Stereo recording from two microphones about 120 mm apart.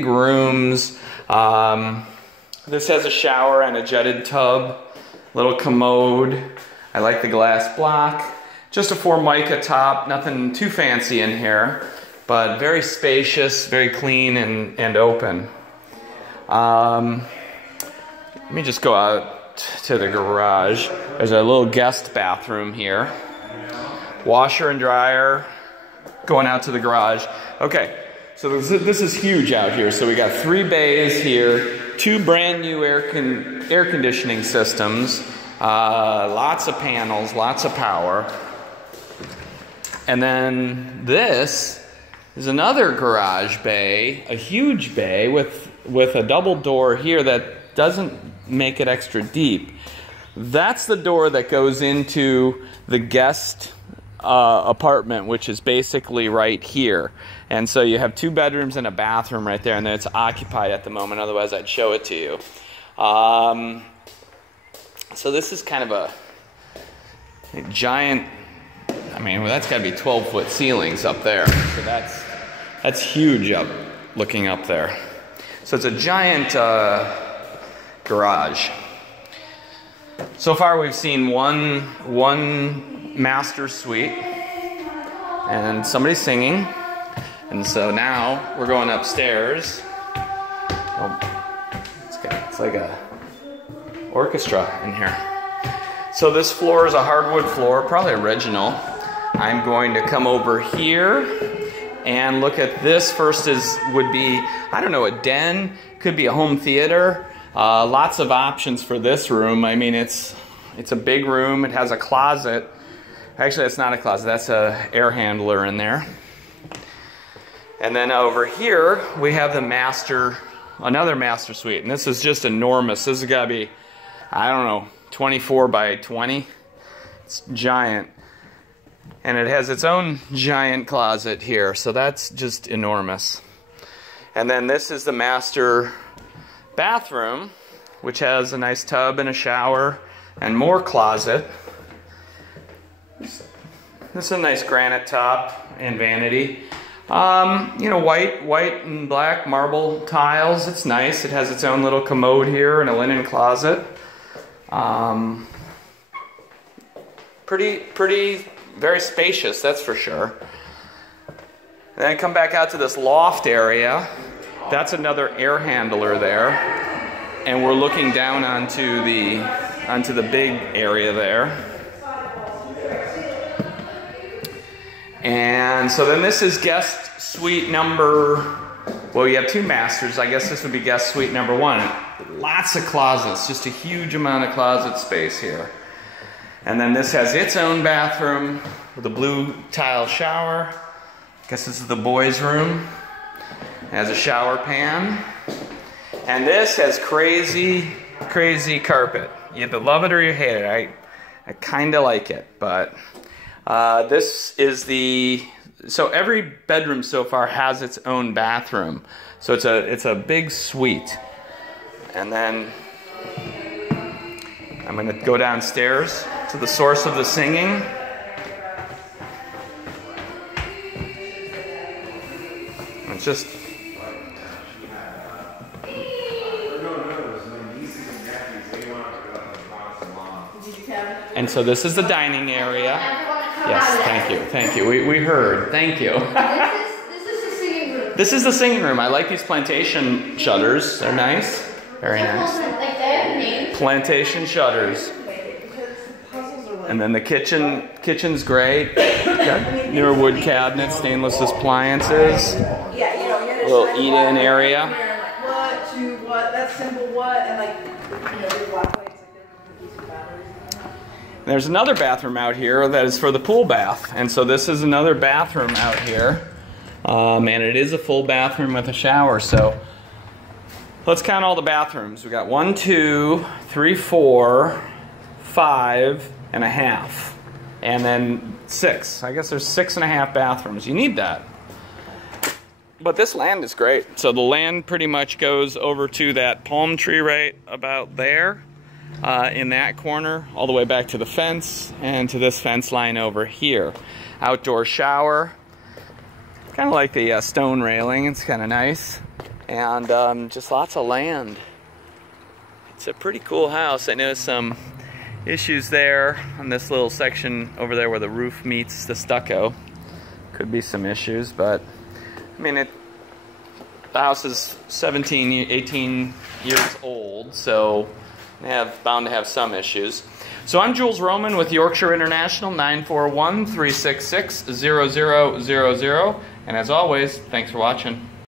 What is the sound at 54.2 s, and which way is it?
Speech, 50° right (ahead or behind).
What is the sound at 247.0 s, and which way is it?
Speech, 45° right (ahead or behind).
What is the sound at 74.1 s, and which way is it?
A man's voice, 45° right (ahead or behind).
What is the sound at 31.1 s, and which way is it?
A man's voice, 65° right (ahead or behind).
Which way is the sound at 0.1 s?
40° right (ahead or behind).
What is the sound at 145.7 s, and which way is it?
Speech, 55° right (ahead or behind).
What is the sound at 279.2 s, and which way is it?
Speech, 40° right (ahead or behind).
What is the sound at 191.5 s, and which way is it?
Speech, 20° right (ahead or behind).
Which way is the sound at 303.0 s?
70° right (ahead or behind).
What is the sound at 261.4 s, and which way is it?
Speech, 55° right (ahead or behind).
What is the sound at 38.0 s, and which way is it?
Speech, 10° right (ahead or behind).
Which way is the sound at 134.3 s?
25° right (ahead or behind).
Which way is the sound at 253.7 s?
55° right (ahead or behind).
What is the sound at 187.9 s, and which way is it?
Speech, 10° right (ahead or behind).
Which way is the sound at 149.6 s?
35° right (ahead or behind).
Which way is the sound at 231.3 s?
65° right (ahead or behind).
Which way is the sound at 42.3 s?
40° right (ahead or behind).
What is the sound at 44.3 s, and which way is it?
A man's voice, 90° right.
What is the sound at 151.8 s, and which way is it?
Speech, 35° right (ahead or behind).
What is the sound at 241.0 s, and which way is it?
Speech, 65° right (ahead or behind).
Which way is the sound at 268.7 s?
45° right (ahead or behind).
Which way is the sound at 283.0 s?
55° right (ahead or behind).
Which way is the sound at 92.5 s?
55° right (ahead or behind).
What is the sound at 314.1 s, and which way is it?
Speech, 30° right (ahead or behind).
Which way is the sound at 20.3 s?
50° right (ahead or behind).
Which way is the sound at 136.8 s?
40° right (ahead or behind).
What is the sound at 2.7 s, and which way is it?
Speech, 50° right (ahead or behind).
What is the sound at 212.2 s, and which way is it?
A man's voice, 30° right (ahead or behind).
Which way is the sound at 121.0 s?
30° right (ahead or behind).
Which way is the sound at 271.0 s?
55° right (ahead or behind).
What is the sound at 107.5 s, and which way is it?
Speech, 50° right (ahead or behind).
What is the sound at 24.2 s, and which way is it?
Speech, 15° right (ahead or behind).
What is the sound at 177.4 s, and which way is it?
Speech, 50° right (ahead or behind).